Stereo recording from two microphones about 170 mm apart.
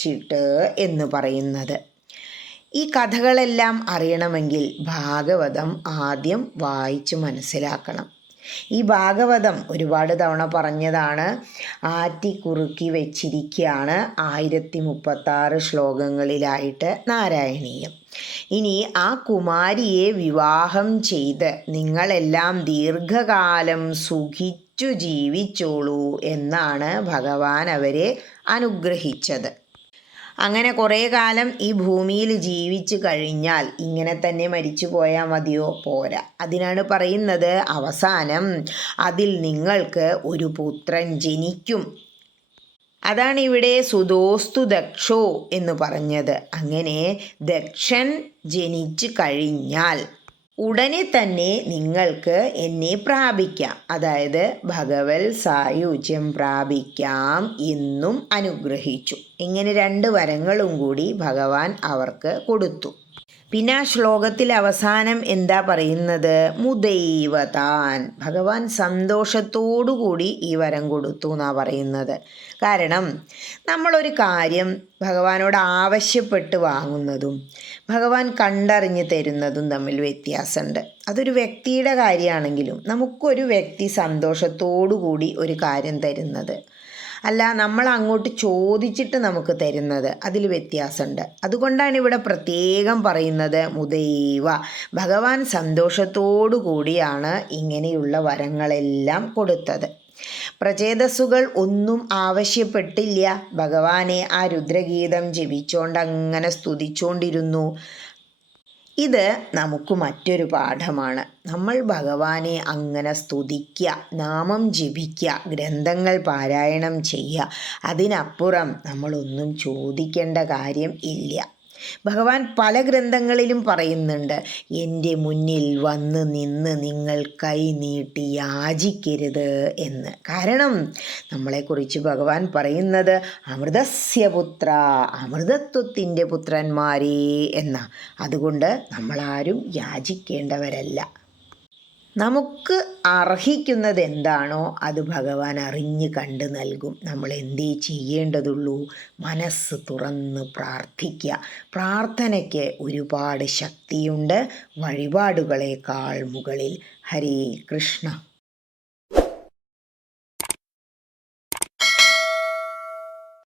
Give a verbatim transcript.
ചിട്ട് എന്ന് പറയുന്നത്. ഈ കഥകളെല്ലാം അറിയണമെങ്കിൽ ഭാഗവതം ആദ്യം വായിച്ച് മനസ്സിലാക്കണം. ഈ ഭാഗവതം ഒരുപാട് തവണ പറഞ്ഞതാണ്. ആറ്റി കുറുക്കി വെച്ചിരിക്കുകയാണ് ആയിരത്തി മുപ്പത്താറ് ശ്ലോകങ്ങളിലായിട്ട് നാരായണീയം. ഇനി ആ കുമാരിയെ വിവാഹം ചെയ്ത് നിങ്ങളെല്ലാം ദീർഘകാലം സുഖിച്ചു ജീവിച്ചോളൂ എന്നാണ് ഭഗവാൻ അവരെ അനുഗ്രഹിച്ചത്. അങ്ങനെ കുറേ കാലം ഈ ഭൂമിയിൽ ജീവിച്ചു കഴിഞ്ഞാൽ ഇങ്ങനെ തന്നെ മരിച്ചു പോയാൽ മതിയോ? പോരാ. അതിനാണ് പറയുന്നത് അവസാനം അതിൽ നിങ്ങൾക്ക് ഒരു പുത്രൻ ജനിക്കും. അതാണ് ഇവിടെ സുതോസ്തു ദക്ഷോ എന്ന് പറഞ്ഞത്. അങ്ങനെ ദക്ഷൻ ജനിച്ചു കഴിഞ്ഞാൽ ഉടനെ തന്നെ നിങ്ങൾക്ക് എന്നെ പ്രാപിക്കാം, അതായത് ഭഗവത് സായുജ്യം പ്രാപിക്കാം എന്നും അനുഗ്രഹിച്ചു. ഇങ്ങനെ രണ്ട് വരങ്ങളും കൂടി ഭഗവാൻ അവർക്ക് കൊടുത്തു. പിന്നെ ആ ശ്ലോകത്തിൽ അവസാനം എന്താ പറയുന്നത്? മുദൈവതാൻ. ഭഗവാൻ സന്തോഷത്തോടു കൂടി ഈ വരം കൊടുത്തു എന്നാണ് പറയുന്നത്. കാരണം നമ്മളൊരു കാര്യം ഭഗവാനോട് ആവശ്യപ്പെട്ട് വാങ്ങുന്നതും ഭഗവാൻ കണ്ടറിഞ്ഞ് തരുന്നതും തമ്മിൽ വ്യത്യാസമുണ്ട്. അതൊരു വ്യക്തിയുടെ കാര്യമാണെങ്കിലും നമുക്കൊരു വ്യക്തി സന്തോഷത്തോടു കൂടി ഒരു കാര്യം തരുന്നത് അല്ല നമ്മൾ അങ്ങോട്ട് ചോദിച്ചിട്ട് നമുക്ക് തരുന്നത്, അതിൽ വ്യത്യാസമുണ്ട്. അതുകൊണ്ടാണ് ഇവിടെ പ്രത്യേകം പറയുന്നത് മുദൈവ. ഭഗവാൻ സന്തോഷത്തോടു കൂടിയാണ് ഇങ്ങനെയുള്ള വരങ്ങളെല്ലാം കൊടുത്തത്. പ്രചേതസ്സുകൾ ഒന്നും ആവശ്യപ്പെട്ടില്ല. ഭഗവാനെ ആ രുദ്രഗീതം ജപിച്ചുകൊണ്ട് അങ്ങനെ സ്തുതിച്ചുകൊണ്ടിരുന്നു. ഇത് നമുക്ക് മറ്റൊരു പാഠമാണ്. നമ്മൾ ഭഗവാനെ അങ്ങനെ സ്തുതിക്കുക, നാമം ജപിക്കുക, ഗ്രന്ഥങ്ങൾ പാരായണം ചെയ്യുക. അതിനപ്പുറം നമ്മളൊന്നും ചോദിക്കേണ്ട കാര്യം ഇല്ല. ഭഗവാൻ പല ഗ്രന്ഥങ്ങളിലും പറയുന്നുണ്ട്, എൻ്റെ മുന്നിൽ വന്ന് നിന്ന് നിങ്ങൾ കൈ നീട്ടി യാചിക്കരുത് എന്ന്. കാരണം നമ്മളെക്കുറിച്ച് ഭഗവാൻ പറയുന്നത് അമൃതസ്യ പുത്ര, അമൃതത്വത്തിൻ്റെ പുത്രന്മാരേ എന്ന. അതുകൊണ്ട് നമ്മളാരും യാചിക്കേണ്ടവരല്ല. നമുക്ക് അർഹിക്കുന്നത് എന്താണോ അത് ഭഗവാൻ അറിഞ്ഞ് കണ്ട് നൽകും. നമ്മൾ എന്തേ ചെയ്യേണ്ടതുള്ളൂ? മനസ്സ് തുറന്ന് പ്രാർത്ഥിക്കുക. പ്രാർത്ഥനയ്ക്ക് ഒരുപാട് ശക്തിയുണ്ട്, വഴിപാടുകളേക്കാൾ മുകളിൽ. ഹരേ കൃഷ്ണ.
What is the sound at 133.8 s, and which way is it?
Speech, 20° right (ahead or behind).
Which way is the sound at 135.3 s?
5° left (ahead or behind).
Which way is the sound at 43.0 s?
Centre (ahead or behind).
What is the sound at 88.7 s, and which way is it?
Speech, 5° right (ahead or behind).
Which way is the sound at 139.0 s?
5° left (ahead or behind).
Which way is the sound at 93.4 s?
Centre (ahead or behind).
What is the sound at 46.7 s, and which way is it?
A woman's voice, 5° right (ahead or behind).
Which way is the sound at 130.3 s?
10° right (ahead or behind).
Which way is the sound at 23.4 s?
5° right (ahead or behind).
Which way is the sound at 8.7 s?
10° right (ahead or behind).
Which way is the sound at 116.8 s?
Centre (ahead or behind).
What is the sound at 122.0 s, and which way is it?
Speech, 10° right (ahead or behind).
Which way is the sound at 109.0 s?
Centre (ahead or behind).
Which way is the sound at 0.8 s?
5° right (ahead or behind).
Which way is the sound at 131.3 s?
Centre (ahead or behind).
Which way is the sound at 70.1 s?
Centre (ahead or behind).